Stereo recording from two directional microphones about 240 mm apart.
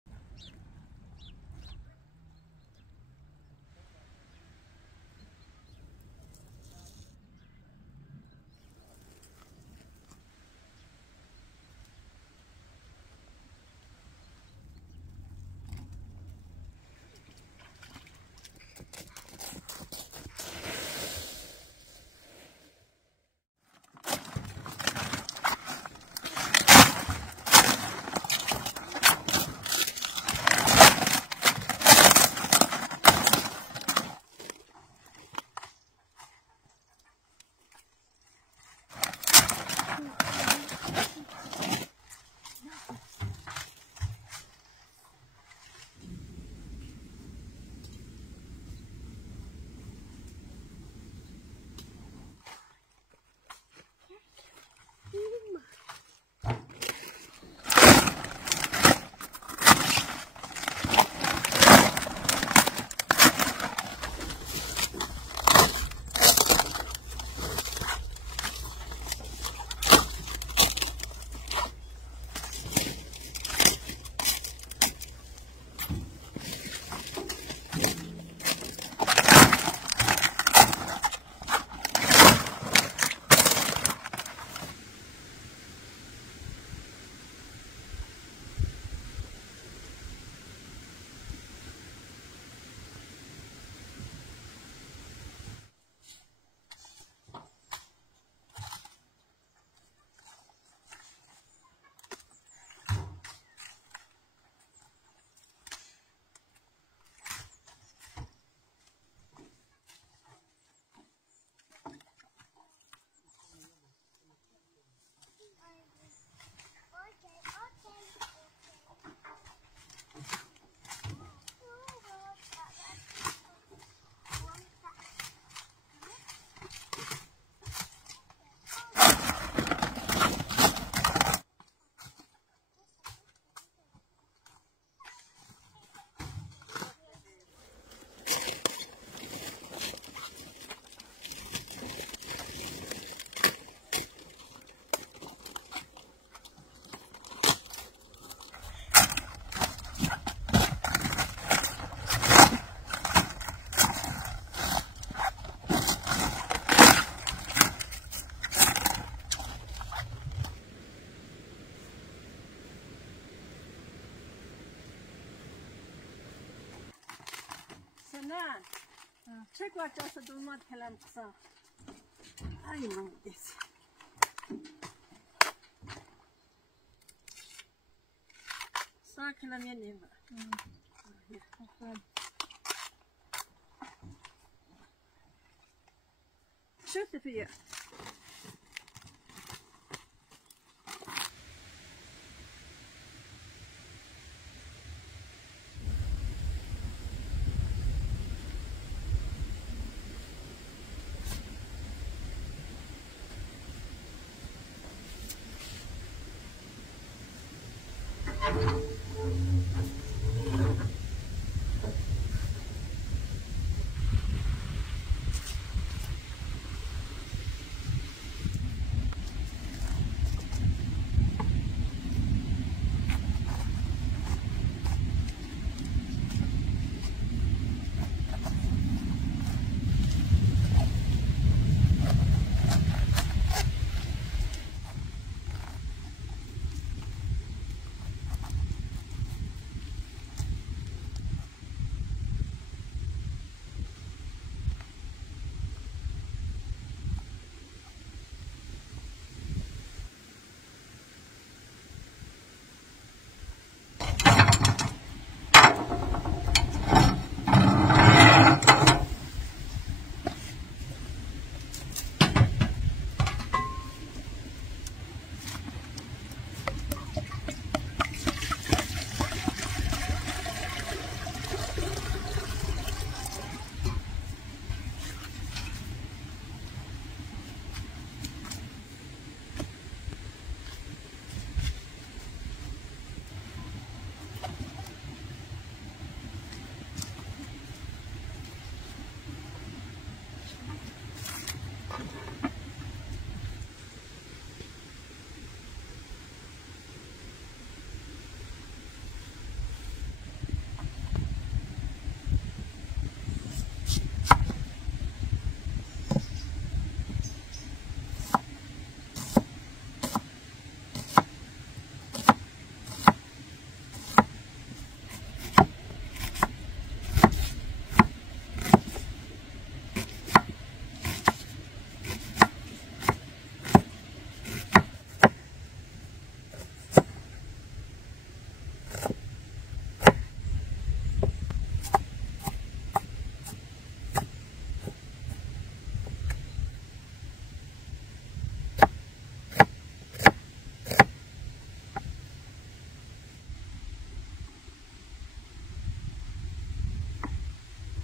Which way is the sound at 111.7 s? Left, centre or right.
Centre.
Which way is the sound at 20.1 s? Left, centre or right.
Centre.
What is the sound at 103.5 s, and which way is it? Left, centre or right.
Mechanisms, centre.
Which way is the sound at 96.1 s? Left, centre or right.
Centre.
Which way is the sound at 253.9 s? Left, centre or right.
Centre.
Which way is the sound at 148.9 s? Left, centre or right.
Centre.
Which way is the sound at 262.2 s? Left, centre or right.
Centre.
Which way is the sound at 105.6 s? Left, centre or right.
Centre.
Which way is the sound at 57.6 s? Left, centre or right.
Centre.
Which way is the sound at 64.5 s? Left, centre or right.
Left.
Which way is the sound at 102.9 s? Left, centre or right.
Centre.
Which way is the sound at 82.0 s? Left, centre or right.
Centre.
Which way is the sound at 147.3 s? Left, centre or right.
Left.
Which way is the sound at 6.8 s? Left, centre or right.
Right.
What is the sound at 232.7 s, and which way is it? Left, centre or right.
Horse, centre.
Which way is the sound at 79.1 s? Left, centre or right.
Centre.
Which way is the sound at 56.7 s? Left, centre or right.
Right.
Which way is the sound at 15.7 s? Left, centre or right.
Centre.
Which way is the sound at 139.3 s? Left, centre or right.
Left.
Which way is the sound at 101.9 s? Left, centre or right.
Centre.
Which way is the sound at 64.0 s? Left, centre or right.
Centre.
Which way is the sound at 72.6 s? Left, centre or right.
Left.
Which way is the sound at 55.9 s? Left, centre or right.
Centre.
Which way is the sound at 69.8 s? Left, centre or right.
Left.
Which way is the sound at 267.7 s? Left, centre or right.
Centre.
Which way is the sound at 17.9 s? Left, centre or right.
Centre.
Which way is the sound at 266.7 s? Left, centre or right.
Centre.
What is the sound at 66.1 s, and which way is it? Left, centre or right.
Crushing, centre.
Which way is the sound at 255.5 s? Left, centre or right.
Centre.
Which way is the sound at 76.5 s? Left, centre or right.
Left.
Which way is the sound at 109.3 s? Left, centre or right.
Centre.